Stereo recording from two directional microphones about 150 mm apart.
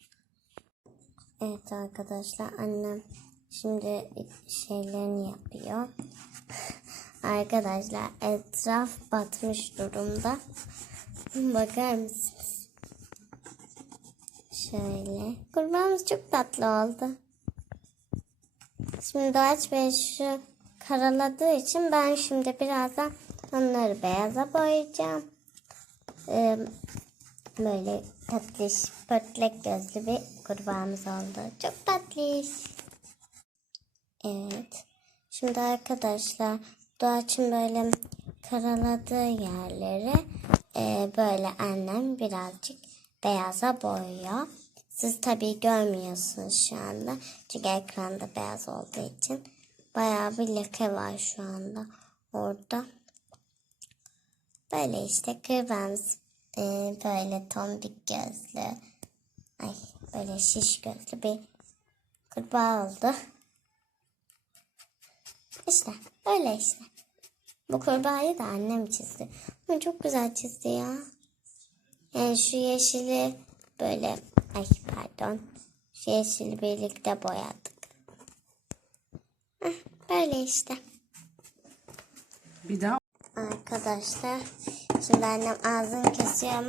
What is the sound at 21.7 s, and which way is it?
Speech, 5° right (ahead or behind).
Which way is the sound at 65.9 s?
Centre (ahead or behind).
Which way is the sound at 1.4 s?
15° right (ahead or behind).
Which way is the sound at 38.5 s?
25° right (ahead or behind).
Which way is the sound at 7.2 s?
10° right (ahead or behind).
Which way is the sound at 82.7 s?
Centre (ahead or behind).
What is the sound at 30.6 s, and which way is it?
A woman's voice, 5° left (ahead or behind).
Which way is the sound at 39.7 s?
55° right (ahead or behind).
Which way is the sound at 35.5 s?
20° right (ahead or behind).